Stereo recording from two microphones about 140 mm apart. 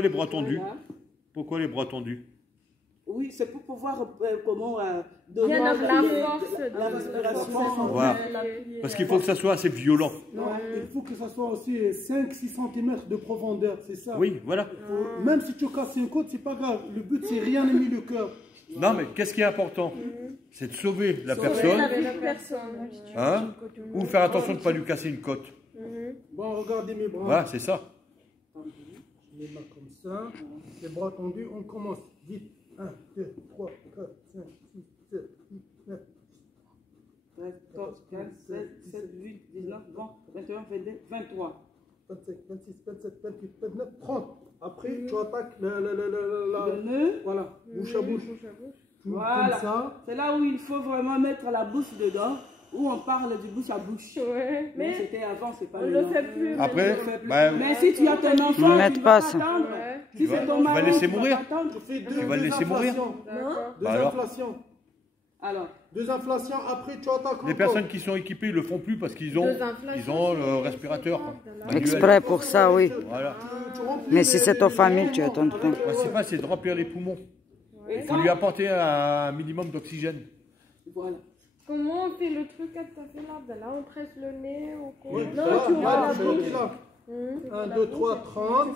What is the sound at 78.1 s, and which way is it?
A man's voice, 15° right (ahead or behind).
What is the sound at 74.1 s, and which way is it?
Speech, 15° left (ahead or behind).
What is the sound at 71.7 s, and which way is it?
Speech, 5° left (ahead or behind).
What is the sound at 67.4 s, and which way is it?
A man's voice, 10° right (ahead or behind).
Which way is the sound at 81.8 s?
20° right (ahead or behind).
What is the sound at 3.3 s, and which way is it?
Speech, 20° right (ahead or behind).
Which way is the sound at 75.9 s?
20° right (ahead or behind).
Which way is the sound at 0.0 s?
10° right (ahead or behind).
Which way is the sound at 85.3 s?
5° left (ahead or behind).